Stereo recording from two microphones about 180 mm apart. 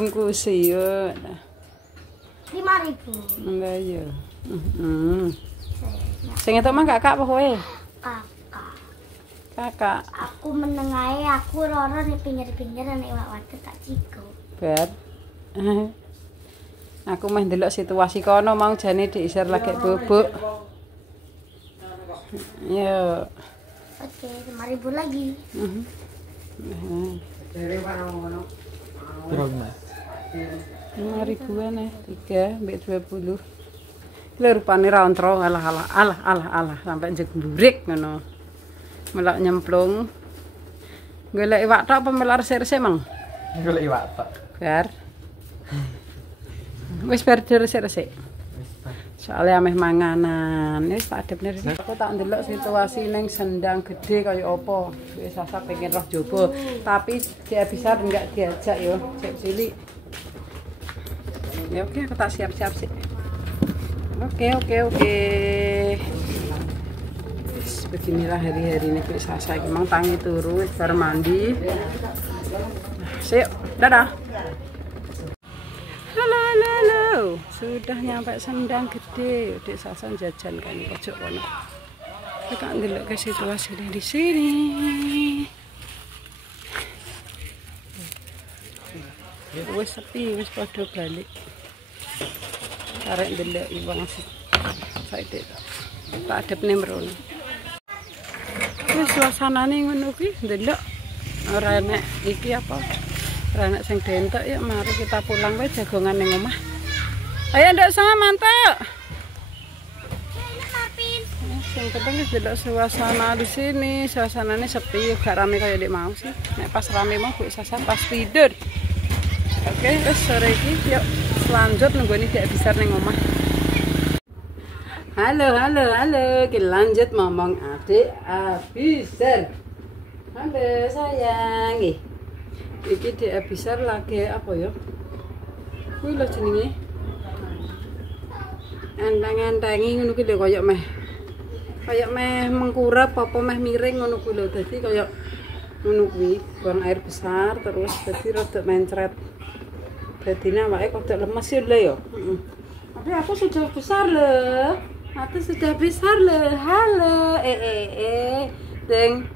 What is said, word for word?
Ku siyo. lima ribu. Enggak ya. Heeh. Sing itu mah kakak apa kowe? Kakak. Kakak. Aku menengahi, aku roro di pinggir-pinggir nek iwak wadon tak cigo. Bet. Aku meh ndelok situasi kono mau jane diisir lagi bubuk. Yo. Oke, lima ribu lagi. Heeh. Heeh. Dari mana ngono? Berapa? lima ribuan ya, tiga sampai dua puluh. Lha rupane ra ontro alah alah alah alah alah sampai njek mburik ngono. Melak nyemplung. Golek iwak tok apa melar serse mang? Golek iwak tok. Bar. Wis bar serse. Soalnya ameh manganan. Wis padep neri. Aku tak ndelok situasi ning sendang gede kaya apa. Wis asa pengen roh jobo, tapi dia bisa enggak diajak yo, cek cilik. Ya oke, aku tak siap-siap sih. Oke, oke, oke. Yes, beginilah hari-hari ini Bik Sasa. Emang tangi turu, wis bar mandi. Sip, dadah. Halo, halo, halo. Sudah nyampe sendang gede. Dik Sasa jajan kan pojok kono. Kita ndelok ke situasi di sini. Wis sepi, wis padha balik. Karek ndelok wong saiki tak adepne mrono. Wis suasanane ngono kuwi ndelok ora enek iki apa? Ora enek sing dentok ya mari kita pulang wae jagongan ning omah. Ayo ndak sama mantap. Sing penting wis ndelok suasana di sini, suasanane sepi, gak rame kaya dek mau sih. Nek pas rame mau Bik Sasa pas tidur. Oke, wis sore iki yuk lanjut nunggoni Dek Besar ning omah. Halo, halo, halo. Kita lanjut ngomong Adik Abisar. Halo sayang. Ih. Iki Dek Abisar lagi apa ya? Kuwi lho jenenge. Antang-antangi ngono kuwi lho kaya meh. Kaya meh mengkurap apa meh miring ngono kuwi lho. Dadi kaya ngono kuwi, buang air besar terus dadi rada mencret. Dadine awake kok lemes ya lho ya. Heeh. Tapi aku sudah besar loh. Aku sudah besar loh. Halo. Eh eh eh. Deng.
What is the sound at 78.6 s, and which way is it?
Speech, 20° right (ahead or behind).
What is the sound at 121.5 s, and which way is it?
Speech, 15° right (ahead or behind).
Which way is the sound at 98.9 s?
10° right (ahead or behind).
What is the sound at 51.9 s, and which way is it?
A woman's voice, 10° left (ahead or behind).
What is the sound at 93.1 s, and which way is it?
Speech, 15° right (ahead or behind).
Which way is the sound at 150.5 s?
Centre (ahead or behind).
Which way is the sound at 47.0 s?
Centre (ahead or behind).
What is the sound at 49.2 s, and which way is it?
Speech, 5° right (ahead or behind).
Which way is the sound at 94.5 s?
20° right (ahead or behind).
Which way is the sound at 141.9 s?
Centre (ahead or behind).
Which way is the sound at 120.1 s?
25° right (ahead or behind).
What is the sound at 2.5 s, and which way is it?
A child's voice, 10° right (ahead or behind).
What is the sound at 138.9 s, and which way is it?
Speech, centre (ahead or behind).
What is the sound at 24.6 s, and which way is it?
Speech, 15° right (ahead or behind).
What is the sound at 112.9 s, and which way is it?
Speech, 35° right (ahead or behind).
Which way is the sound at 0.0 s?
Centre (ahead or behind).